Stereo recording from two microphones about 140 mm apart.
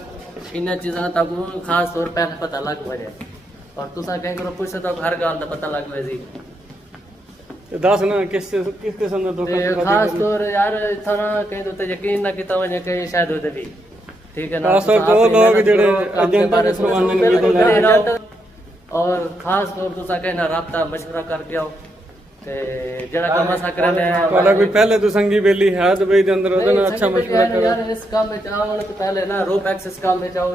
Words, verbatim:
इन चीज़ों तक खास तौर पर पता लग पड़े और तुसा कहीं करो पूछो तो हर गल का पता लग पे जी। दस ना किस किस किस्म का धोखा खास तौर यार थाना कहीं तो यकीन ना किता वने कहीं शायद होते भी ठीक है ना। खास तौर दो लोग जेड़े एजेंट बारे सुनवाने और खास तौर तुसा कहना राब्ता मशवरा करके आओ ते जड़ा काम असा करने वाला कोई पहले तो संगी बेली है तो भाई अंदर होता ना अच्छा मशवरा करो यार इस काम में चाहो तो पहले ना रोप एक्सेस काम में चाहो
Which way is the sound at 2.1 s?
25° left (ahead or behind).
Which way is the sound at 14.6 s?
10° right (ahead or behind).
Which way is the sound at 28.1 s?
30° left (ahead or behind).